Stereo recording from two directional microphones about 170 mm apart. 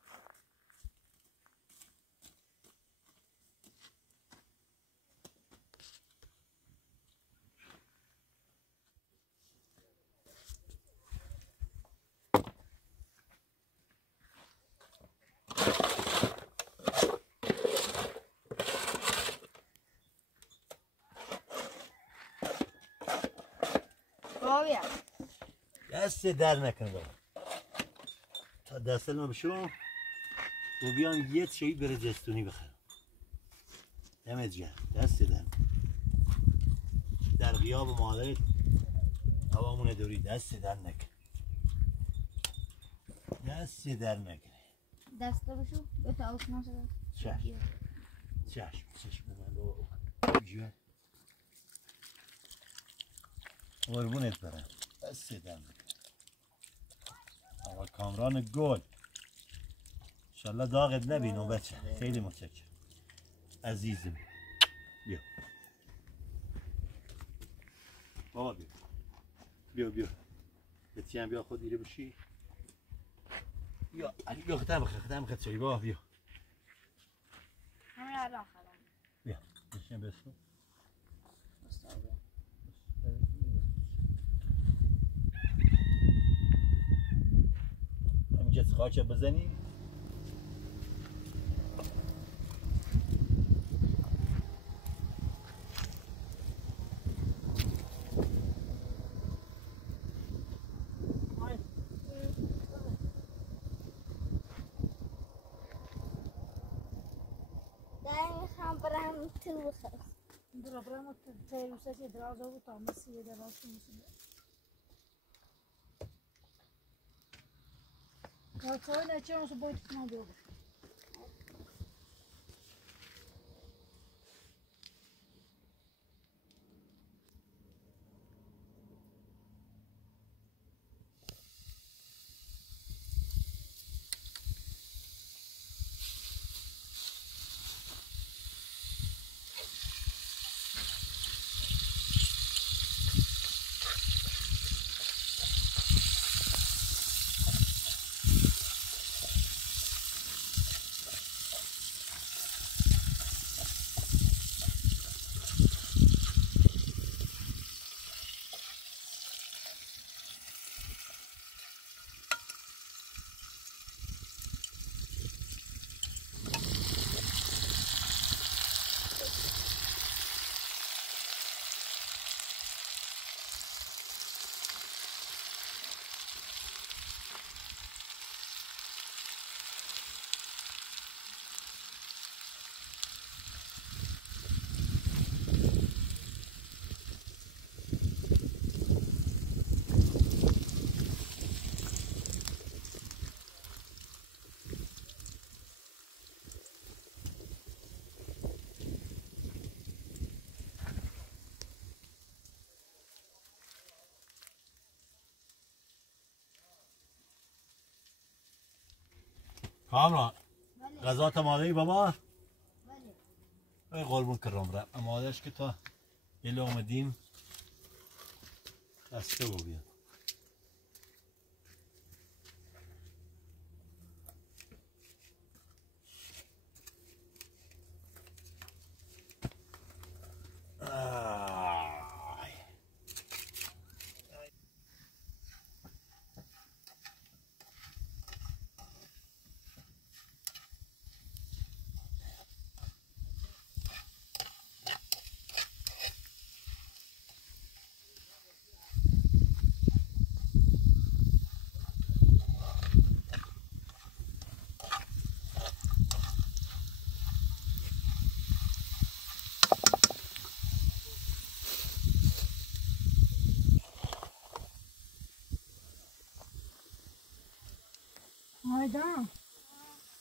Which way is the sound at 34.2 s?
15° left (ahead or behind).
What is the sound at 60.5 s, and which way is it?
Speech, centre (ahead or behind).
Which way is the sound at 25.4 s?
5° right (ahead or behind).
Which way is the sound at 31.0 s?
10° left (ahead or behind).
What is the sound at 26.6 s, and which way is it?
Cutlery, centre (ahead or behind).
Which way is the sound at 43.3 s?
10° left (ahead or behind).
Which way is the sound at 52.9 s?
5° left (ahead or behind).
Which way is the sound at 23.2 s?
10° right (ahead or behind).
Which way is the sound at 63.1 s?
Centre (ahead or behind).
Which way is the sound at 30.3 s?
15° right (ahead or behind).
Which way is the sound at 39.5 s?
5° left (ahead or behind).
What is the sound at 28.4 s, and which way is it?
Speech, centre (ahead or behind).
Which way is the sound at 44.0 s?
5° right (ahead or behind).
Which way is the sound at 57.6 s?
Centre (ahead or behind).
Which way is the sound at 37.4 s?
20° left (ahead or behind).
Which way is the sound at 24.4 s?
15° left (ahead or behind).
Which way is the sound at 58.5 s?
Centre (ahead or behind).